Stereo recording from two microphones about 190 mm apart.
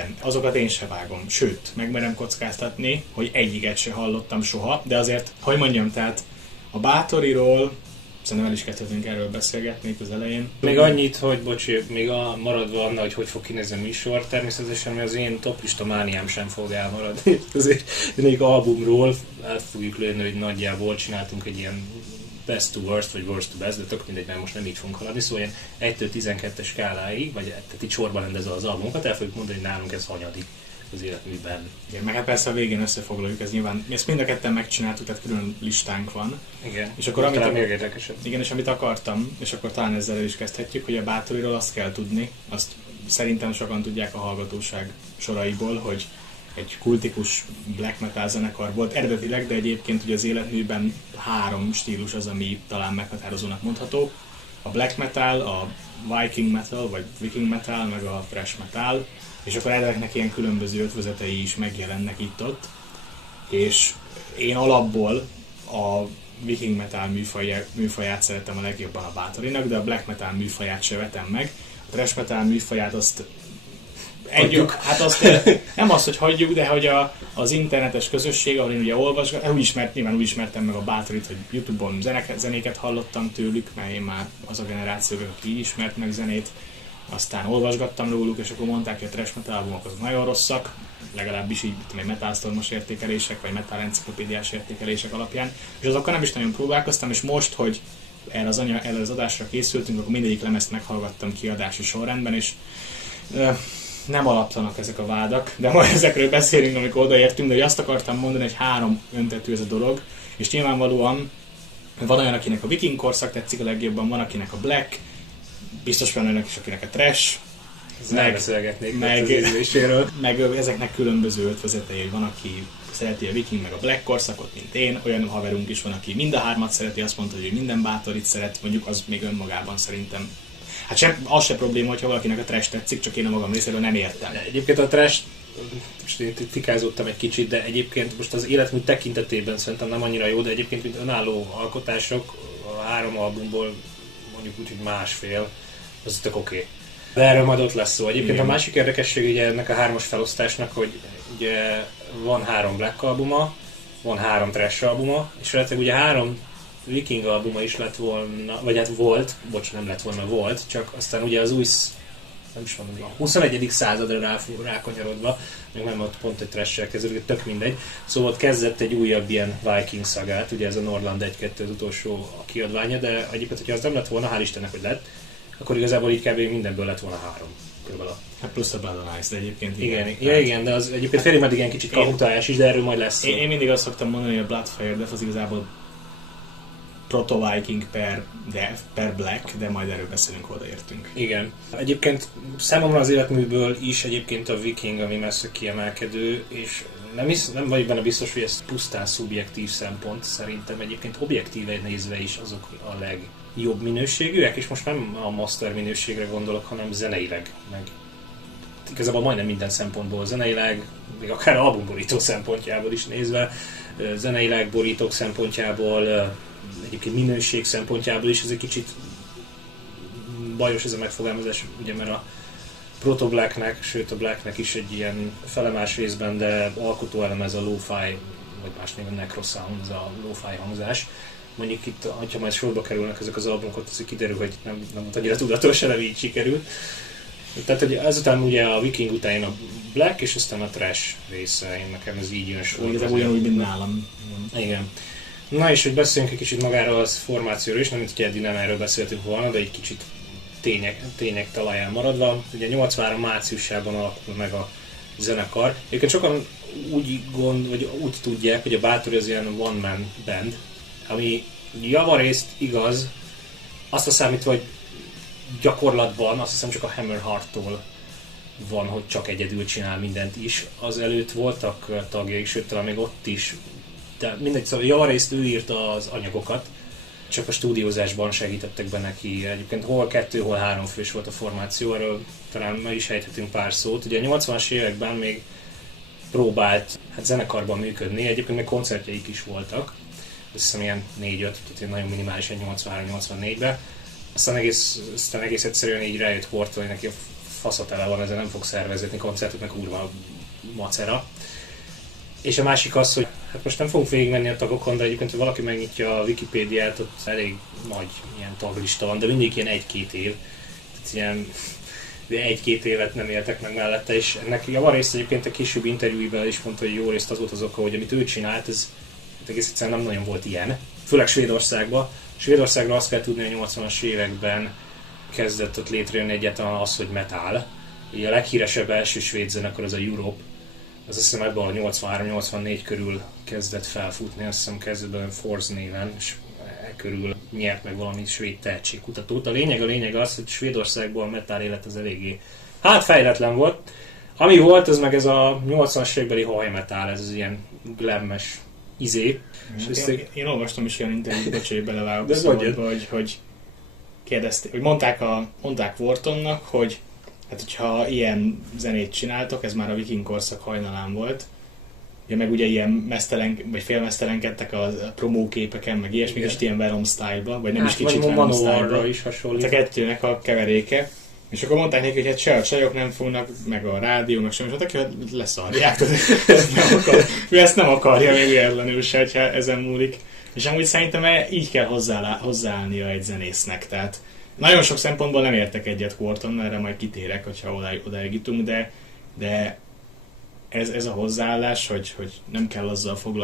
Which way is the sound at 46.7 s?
35° right (ahead or behind).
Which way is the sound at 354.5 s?
40° right (ahead or behind).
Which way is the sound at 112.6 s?
35° right (ahead or behind).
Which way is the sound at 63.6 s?
35° right (ahead or behind).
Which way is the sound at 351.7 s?
35° right (ahead or behind).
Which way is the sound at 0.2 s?
35° right (ahead or behind).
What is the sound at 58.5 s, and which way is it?
Speech, 35° right (ahead or behind).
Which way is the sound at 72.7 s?
25° right (ahead or behind).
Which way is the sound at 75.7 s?
35° right (ahead or behind).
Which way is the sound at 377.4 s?
35° right (ahead or behind).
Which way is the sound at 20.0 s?
50° right (ahead or behind).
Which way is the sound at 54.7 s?
30° right (ahead or behind).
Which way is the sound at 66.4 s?
35° right (ahead or behind).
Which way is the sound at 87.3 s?
35° right (ahead or behind).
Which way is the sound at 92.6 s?
30° right (ahead or behind).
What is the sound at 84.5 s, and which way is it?
Speech, 35° right (ahead or behind).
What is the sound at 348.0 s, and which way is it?
Speech, 55° right (ahead or behind).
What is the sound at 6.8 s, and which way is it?
Speech, 30° right (ahead or behind).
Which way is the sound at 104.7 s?
35° right (ahead or behind).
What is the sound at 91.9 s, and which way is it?
Speech, 35° right (ahead or behind).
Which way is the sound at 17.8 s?
60° right (ahead or behind).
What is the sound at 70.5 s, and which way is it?
Speech, 30° right (ahead or behind).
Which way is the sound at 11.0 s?
50° right (ahead or behind).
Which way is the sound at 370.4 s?
40° right (ahead or behind).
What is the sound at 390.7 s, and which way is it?
A man's voice, 35° right (ahead or behind).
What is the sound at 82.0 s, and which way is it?
Speech, 30° right (ahead or behind).